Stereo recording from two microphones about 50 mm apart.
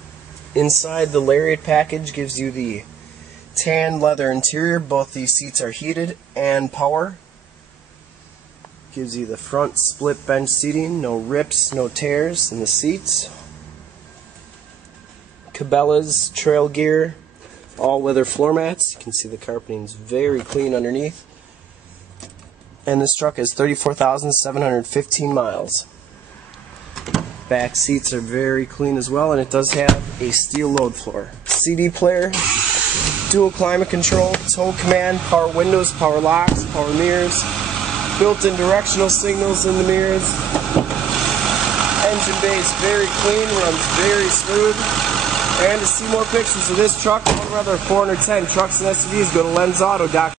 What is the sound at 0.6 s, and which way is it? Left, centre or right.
Speech, centre.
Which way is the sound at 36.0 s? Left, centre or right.
Right.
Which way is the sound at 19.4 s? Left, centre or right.
Centre.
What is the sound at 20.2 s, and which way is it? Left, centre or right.
Speech, centre.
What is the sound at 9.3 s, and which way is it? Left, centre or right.
Speech, centre.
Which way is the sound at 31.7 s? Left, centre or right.
Left.